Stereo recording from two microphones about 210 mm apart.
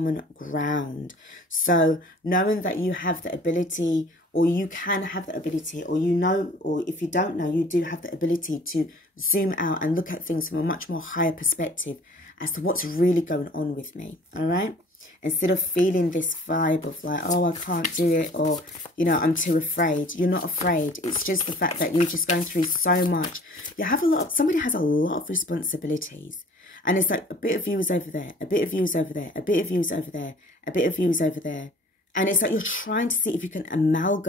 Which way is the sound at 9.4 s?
40° left (ahead or behind).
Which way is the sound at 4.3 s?
40° left (ahead or behind).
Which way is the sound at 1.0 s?
65° left (ahead or behind).